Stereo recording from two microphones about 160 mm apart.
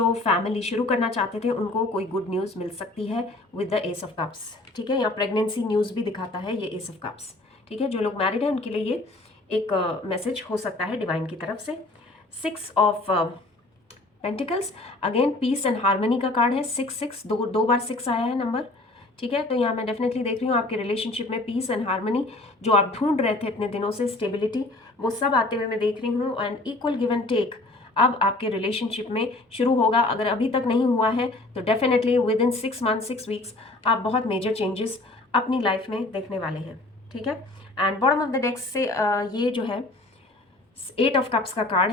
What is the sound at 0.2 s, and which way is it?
Speech, 40° left (ahead or behind).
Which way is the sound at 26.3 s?
30° left (ahead or behind).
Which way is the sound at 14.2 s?
40° left (ahead or behind).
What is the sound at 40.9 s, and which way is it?
A woman's voice, 35° left (ahead or behind).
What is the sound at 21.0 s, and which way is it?
A woman's voice, 40° left (ahead or behind).